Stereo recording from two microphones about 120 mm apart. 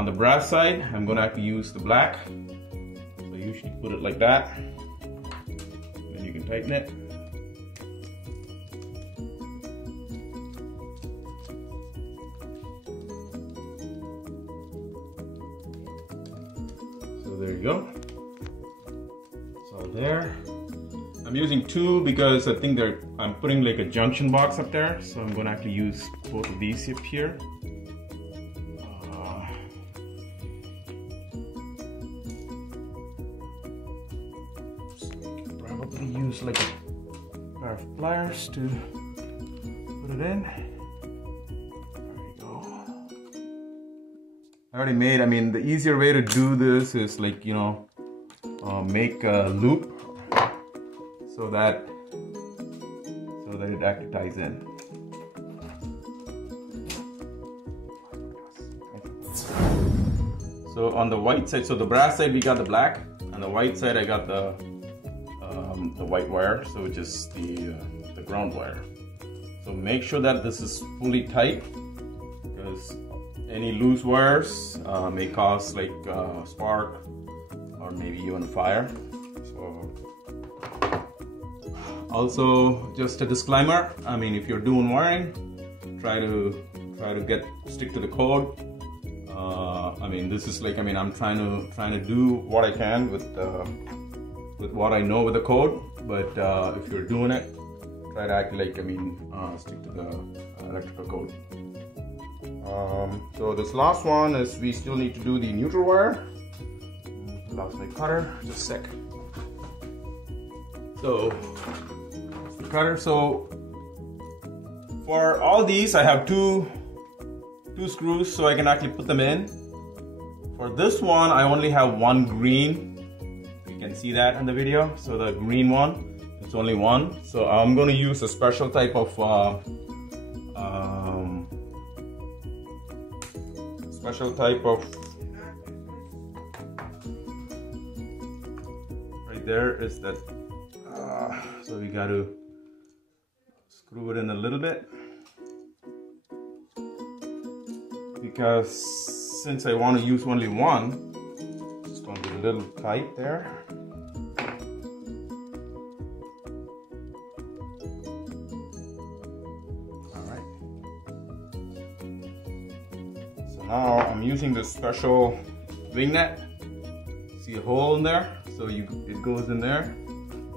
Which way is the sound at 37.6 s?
60° right (ahead or behind).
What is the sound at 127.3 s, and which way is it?
Speech, 85° right.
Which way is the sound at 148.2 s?
30° right (ahead or behind).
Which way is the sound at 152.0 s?
15° right (ahead or behind).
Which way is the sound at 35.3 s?
Centre (ahead or behind).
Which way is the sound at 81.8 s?
30° right (ahead or behind).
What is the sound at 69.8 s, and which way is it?
Speech, 30° right (ahead or behind).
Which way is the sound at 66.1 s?
30° right (ahead or behind).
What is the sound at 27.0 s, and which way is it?
Speech, 90° right.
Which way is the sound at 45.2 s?
40° right (ahead or behind).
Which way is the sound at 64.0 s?
35° right (ahead or behind).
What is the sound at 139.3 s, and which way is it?
Speech, 30° right (ahead or behind).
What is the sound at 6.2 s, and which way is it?
Music, 90° right.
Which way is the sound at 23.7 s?
90° right.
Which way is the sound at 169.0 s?
30° right (ahead or behind).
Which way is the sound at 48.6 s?
90° right.